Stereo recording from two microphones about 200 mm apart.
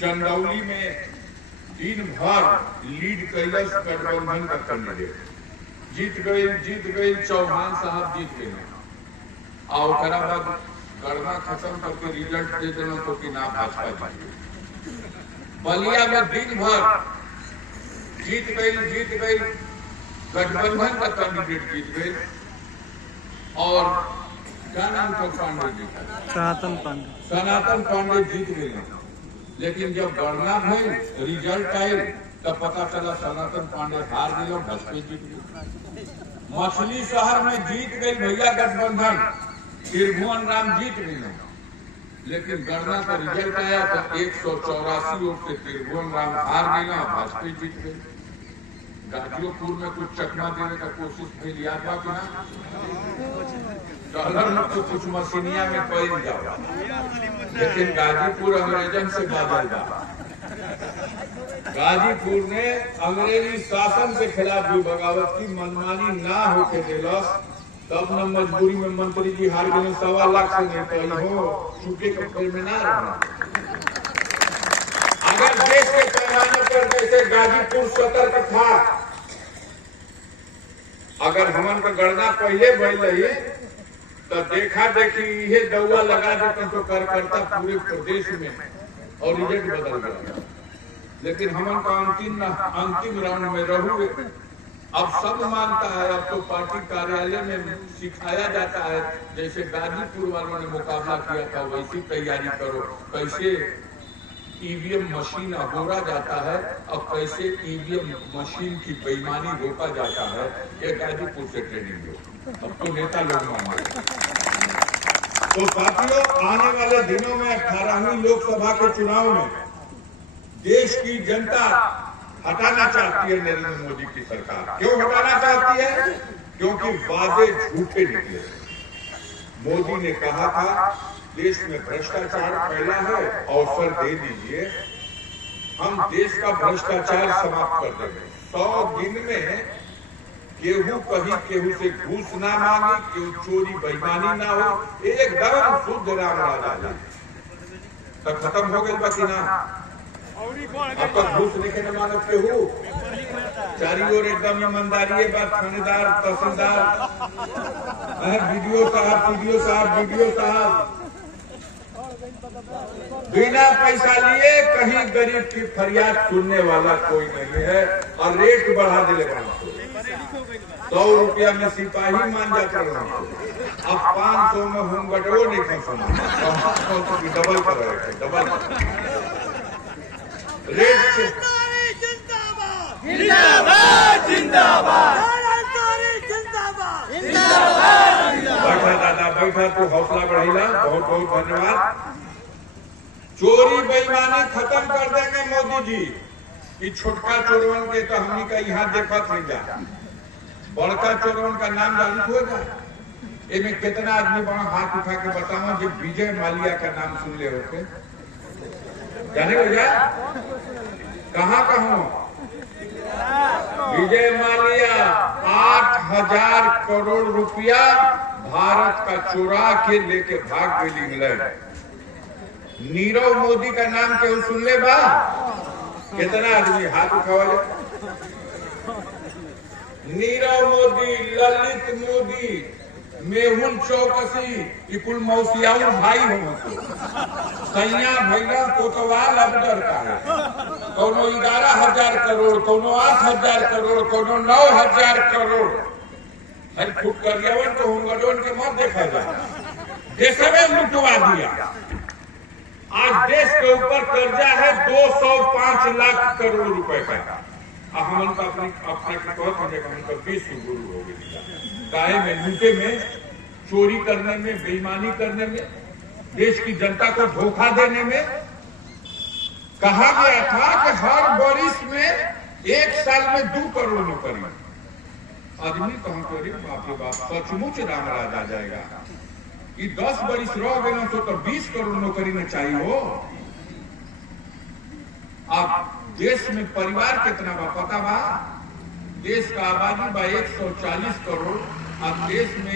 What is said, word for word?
चंदौली में दिन भर लीड कैलस गठबंधन का कैंडिडेट जीत गए जीत गए चौहान साहब जीत गए और बाद गणना खत्म करके रिजल्ट दे देना तो कि ना भाजपा जीत। बलिया में दिन भर जीत गई जीत गई गठबंधन का कैंडिडेट जीत गए और सनातन पांडे जीता सनातन पांडे सनातन पांडे जीत गए। लेकिन जब गणना हुई रिजल्ट आये तब पता चला सनातन पांडे हार गए और भाजपा जीत गई। मछली शहर में जीत गई भैया गठबंधन, त्रिभुवन राम जीत गए। लेकिन गणना का रिजल्ट आया तो एक सौ चौरासी वोट से त्रिभुवन राम हार गए और भाजपा जीत गई। गाजियोपुर में कुछ चकमा देने का कोशिश भी याद बा कि ना, डॉलर में तो कुछ मशीनिया में पैन जाओ, लेकिन गाजीपुर अंग्रेजन से बादल बा। गाजीपुर ने अंग्रेजी शासन के खिलाफ भी बगावत की मनमानी ना होके दिलस, तब न मजबूरी में मंत्री जी हार गए सवा लाख से नहीं हो चुके कपड़े में ना रहना। अगर देश के पैमाने पर जैसे गाजीपुर सतर्क था, अगर हमन का गणना पहले बढ़ रही तो देखा देखी ये दौआ लगा देते तो कार्यकर्ता पूरे प्रदेश में और रिजल्ट बदल गया। लेकिन हमन का अंतिम अंतिम राउंड में रहूंगे। अब सब मानता है, अब तो पार्टी कार्यालय में सिखाया जाता है, जैसे गाजीपुर वालों ने मुकाबला किया था वैसी तैयारी करो, कैसे ईवीएम मशीन अगोरा जाता है और कैसे ईवीएम मशीन की बेईमानी रोका जाता है। ये गाजीपुर से ट्रेनिंग लो, अब तो नेता लोग मांगे। तो साथियों, आने वाले दिनों में अठारहवीं लोकसभा के चुनाव में देश की जनता हटाना चाहती है नरेंद्र मोदी की सरकार। क्यों हटाना चाहती है? क्योंकि वादे झूठे निकले। मोदी ने कहा था देश में भ्रष्टाचार फैला है, अवसर दे दीजिए, हम देश का भ्रष्टाचार समाप्त कर देंगे। सौ दिन में केहू कहीं केहू से घूस ना मांगे, केहू चोरी बेईमानी ना हो, एकदम शुद्ध राम राजा तो खत्म हो गई बाकी ना। अब तक घूस लिखे न मांगत केहू, चारी ओर एकदम ईमानदारी बात, थानेदार तहसीलदार वीडियो साहब वीडियो साहब वीडियो साहब बिना पैसा लिए कहीं गरीब की फरियाद सुनने वाला कोई नहीं है। और रेट बढ़ा दिले सौ रुपया में सिपाही मान जाता रहा, अब पाँच सौ में होमगार्ड वो नहीं कम डबल कर रहे थे, डबल रेट से। जिंदाबाद जिंदाबाद बैठा दादा बैठा, तो हौसला बढ़ेगा। बहुत बहुत धन्यवाद। चोरी बेईमानी खत्म कर देंगे मोदी जी। कि छोटका चोरवन के तो हमनी का यहाँ देखत नहीं जा, बड़का चोरवन का नाम जानी होगा। इनमें कितना आदमी बड़ा हाथ उठा के बताओ जो विजय माल्या का नाम सुन ले होते जाने हो जा कहाँ कहाँ विजय माल्या आठ हजार करोड़ रुपया भारत का चुरा के लेके भाग गई इंग्लैंड। नीरव मोदी का नाम क्यों सुन ले बा? कितना आदमी हाथ उठावा जाए। नीरव मोदी, ललित मोदी, मेहुल चौकसी, ये कुल मौसियाउर भाई हो, सैया भैया कोतवाल अबदर का है। कोनो ग्यारह हजार करोड़, कोनो आठ हजार करोड़, कोनो नौ हजार करोड़। हर फुटकरियावन को होंगडोन के मत देखा जाए। देश में लुटवा दिया। आज देश के ऊपर कर्जा है दो सौ पांच लाख करोड़ रुपए का। हम उनका अपनी अपना की बहुत उनका विश्व गुरु हो गई। गाय में लूटे में, चोरी करने में, बेईमानी करने में, देश की जनता को धोखा देने में। कहा गया था कि हर वर्ष में एक साल में दो करोड़ नौकरी। आदमी कहाँ करे बाप रे बाप, सचमुच राम राज आ जाएगा। ये दस वर्ष रह गए तो, तो बीस करोड़ नौकरी में चाहिए हो। आप देश में परिवार कितना बा पता बा? देश का आबादी बा एक सौ चालीस करोड़। अब देश में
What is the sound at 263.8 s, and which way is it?
A man's voice, 50° left (ahead or behind).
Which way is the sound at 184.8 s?
10° right (ahead or behind).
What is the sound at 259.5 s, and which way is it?
A man's voice, 50° left (ahead or behind).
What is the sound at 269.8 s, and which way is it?
A man's voice, 55° left (ahead or behind).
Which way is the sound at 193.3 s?
55° left (ahead or behind).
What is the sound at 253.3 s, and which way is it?
A man's voice, 50° left (ahead or behind).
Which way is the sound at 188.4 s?
35° left (ahead or behind).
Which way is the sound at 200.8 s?
55° left (ahead or behind).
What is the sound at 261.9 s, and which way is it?
A man's voice, 55° left (ahead or behind).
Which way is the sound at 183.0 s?
45° left (ahead or behind).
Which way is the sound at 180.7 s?
50° left (ahead or behind).